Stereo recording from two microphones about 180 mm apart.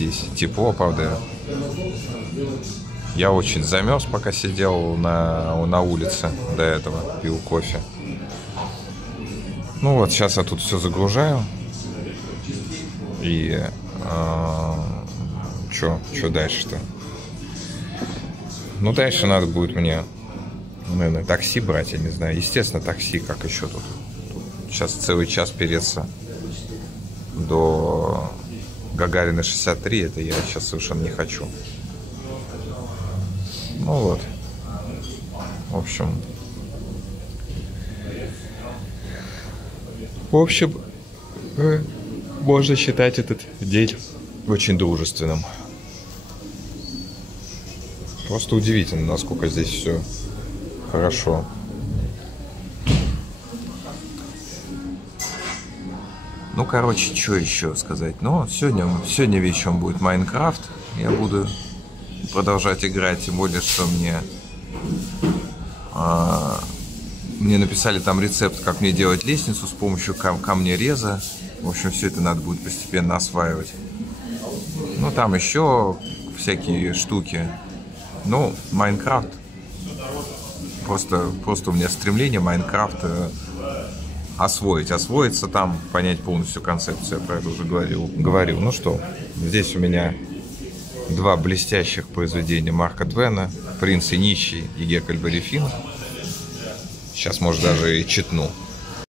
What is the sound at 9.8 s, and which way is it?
Speech, 15° right (ahead or behind).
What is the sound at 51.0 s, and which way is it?
Speech, 20° left (ahead or behind).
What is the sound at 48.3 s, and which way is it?
Speech, centre (ahead or behind).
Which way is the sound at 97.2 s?
Centre (ahead or behind).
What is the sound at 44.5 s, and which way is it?
Speech, 15° right (ahead or behind).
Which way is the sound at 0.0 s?
10° right (ahead or behind).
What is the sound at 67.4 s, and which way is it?
Speech, 5° right (ahead or behind).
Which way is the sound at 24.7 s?
10° right (ahead or behind).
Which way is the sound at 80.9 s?
10° right (ahead or behind).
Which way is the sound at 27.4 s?
10° right (ahead or behind).